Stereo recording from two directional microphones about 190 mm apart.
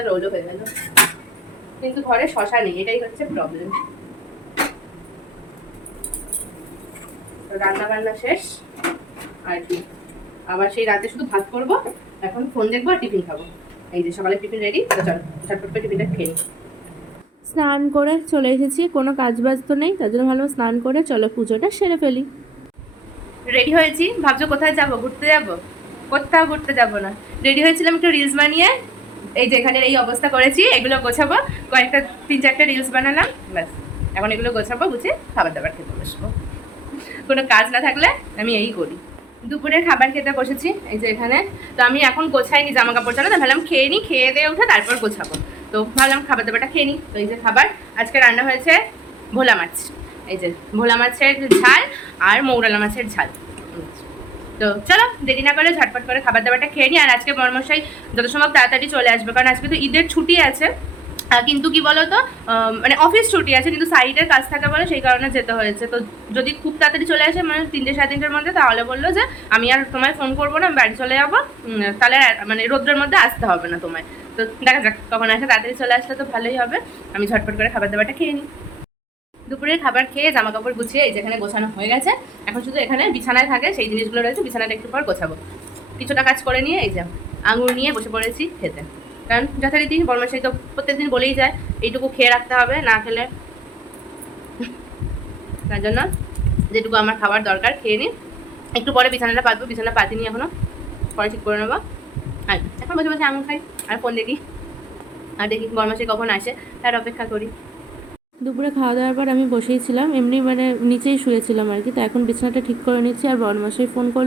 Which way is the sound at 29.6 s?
25° right (ahead or behind).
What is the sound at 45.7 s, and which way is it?
A woman's voice, 5° right (ahead or behind).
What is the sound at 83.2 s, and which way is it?
A woman's voice, 10° right (ahead or behind).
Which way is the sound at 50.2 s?
15° right (ahead or behind).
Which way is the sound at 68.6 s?
5° left (ahead or behind).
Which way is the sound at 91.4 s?
5° left (ahead or behind).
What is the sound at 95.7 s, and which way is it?
A woman's voice, 5° left (ahead or behind).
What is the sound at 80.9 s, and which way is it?
A woman's voice, 15° right (ahead or behind).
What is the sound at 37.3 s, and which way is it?
A woman's voice, 5° left (ahead or behind).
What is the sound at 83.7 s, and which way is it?
A woman's voice, 10° left (ahead or behind).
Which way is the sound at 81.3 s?
30° right (ahead or behind).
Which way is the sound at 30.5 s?
10° left (ahead or behind).